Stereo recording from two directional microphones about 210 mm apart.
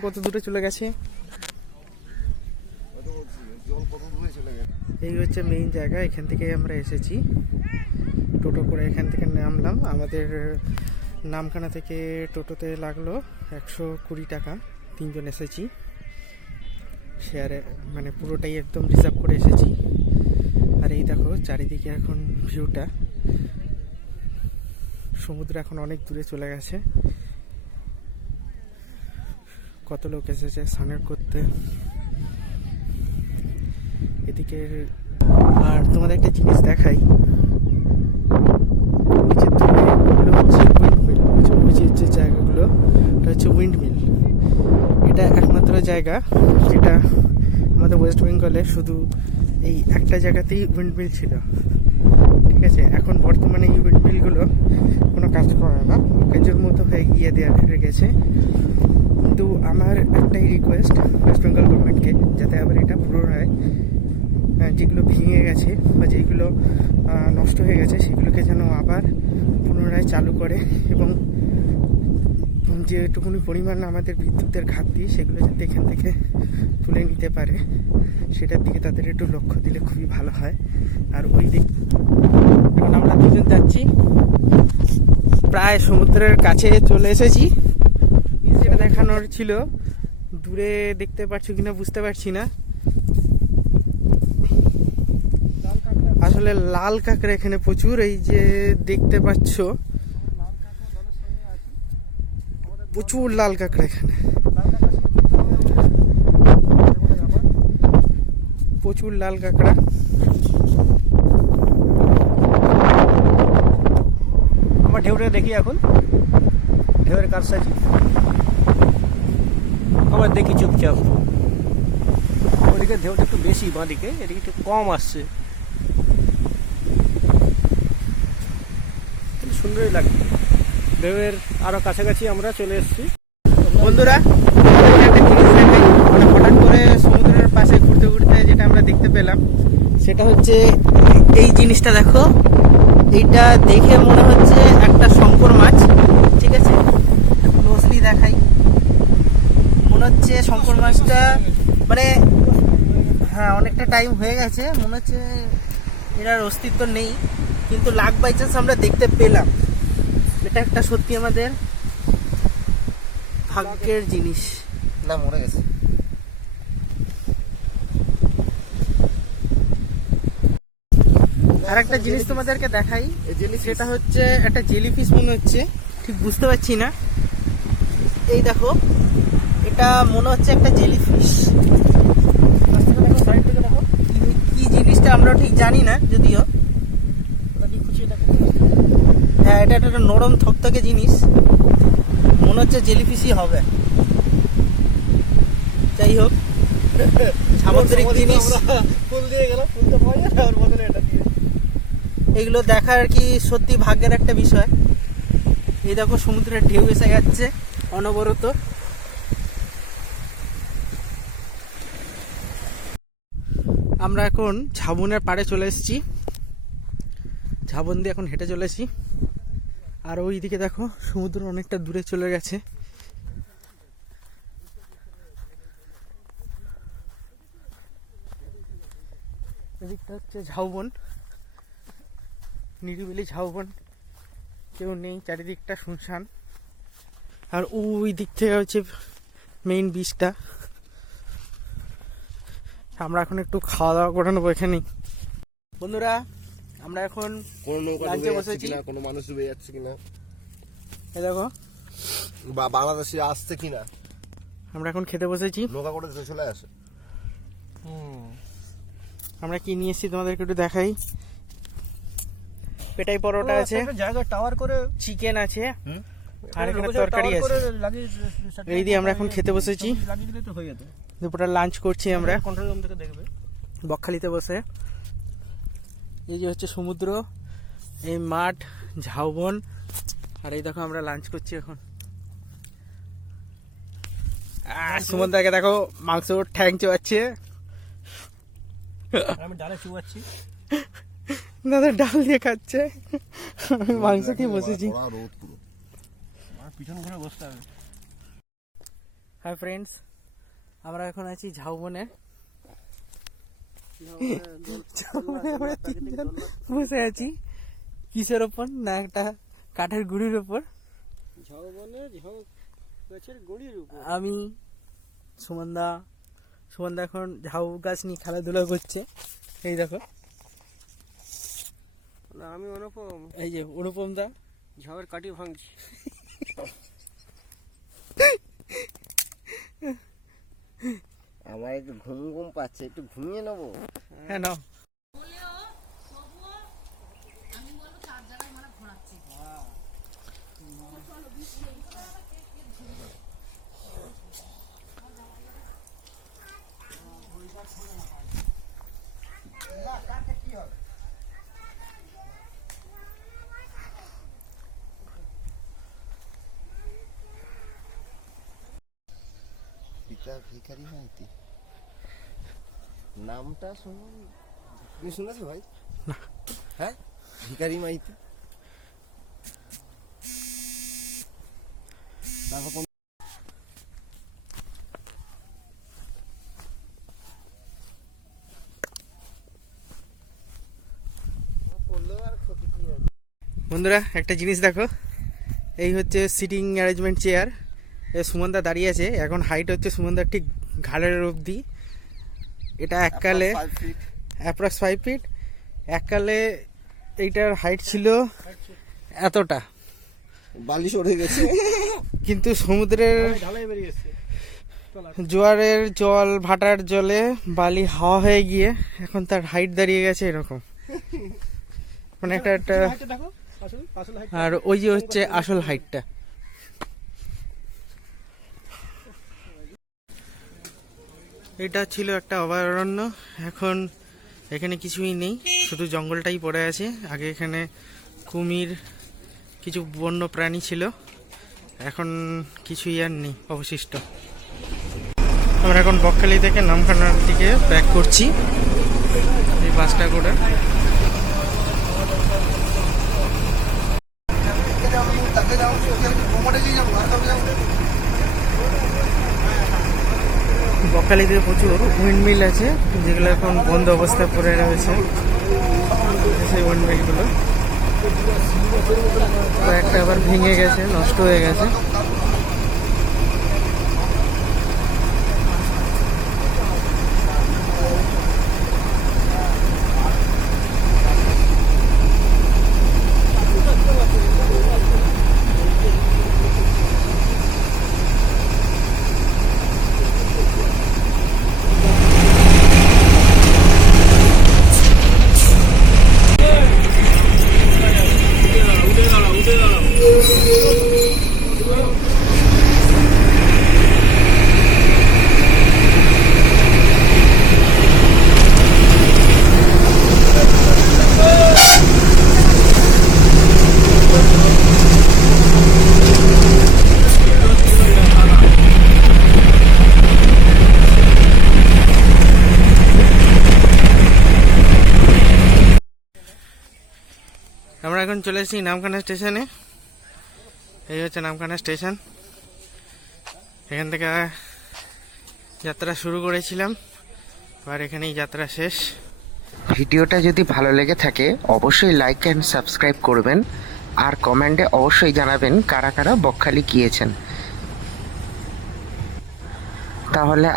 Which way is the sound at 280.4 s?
25° left (ahead or behind).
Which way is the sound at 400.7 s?
35° left (ahead or behind).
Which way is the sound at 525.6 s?
5° left (ahead or behind).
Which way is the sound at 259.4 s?
Centre (ahead or behind).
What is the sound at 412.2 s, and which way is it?
Speech, centre (ahead or behind).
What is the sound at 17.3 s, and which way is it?
Speech, 5° right (ahead or behind).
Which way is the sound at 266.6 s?
Centre (ahead or behind).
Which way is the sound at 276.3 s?
20° left (ahead or behind).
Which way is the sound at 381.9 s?
5° left (ahead or behind).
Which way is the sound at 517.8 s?
Centre (ahead or behind).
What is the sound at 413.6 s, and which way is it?
Speech, 55° left (ahead or behind).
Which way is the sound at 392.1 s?
50° right (ahead or behind).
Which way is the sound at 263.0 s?
5° left (ahead or behind).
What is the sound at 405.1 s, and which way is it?
Speech, 5° right (ahead or behind).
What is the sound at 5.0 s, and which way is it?
Speech, 5° left (ahead or behind).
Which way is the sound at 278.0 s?
Centre (ahead or behind).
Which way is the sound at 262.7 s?
30° left (ahead or behind).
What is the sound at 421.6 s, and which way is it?
Speech, 5° left (ahead or behind).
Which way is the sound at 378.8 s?
20° left (ahead or behind).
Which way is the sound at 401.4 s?
35° left (ahead or behind).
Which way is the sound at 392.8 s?
Centre (ahead or behind).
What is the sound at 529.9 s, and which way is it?
Speech, 45° right (ahead or behind).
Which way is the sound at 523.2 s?
Centre (ahead or behind).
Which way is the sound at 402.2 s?
Centre (ahead or behind).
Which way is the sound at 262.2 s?
25° left (ahead or behind).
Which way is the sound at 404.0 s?
Centre (ahead or behind).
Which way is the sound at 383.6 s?
Centre (ahead or behind).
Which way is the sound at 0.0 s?
5° left (ahead or behind).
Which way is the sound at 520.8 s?
Centre (ahead or behind).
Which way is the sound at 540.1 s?
45° right (ahead or behind).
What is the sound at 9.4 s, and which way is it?
Speech, centre (ahead or behind).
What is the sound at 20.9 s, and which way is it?
Speech, 5° right (ahead or behind).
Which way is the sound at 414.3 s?
Centre (ahead or behind).